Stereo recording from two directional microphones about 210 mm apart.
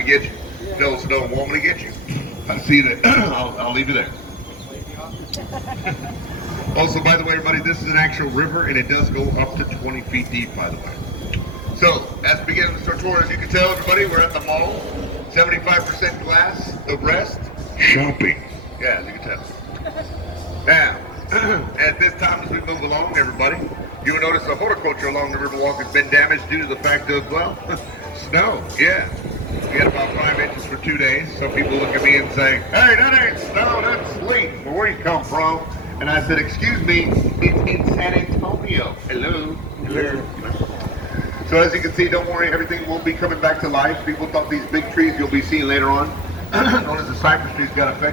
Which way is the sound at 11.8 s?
45° left (ahead or behind).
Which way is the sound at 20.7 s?
50° left (ahead or behind).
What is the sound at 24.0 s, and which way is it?
Speech, 55° left (ahead or behind).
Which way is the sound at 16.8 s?
45° left (ahead or behind).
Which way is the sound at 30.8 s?
55° left (ahead or behind).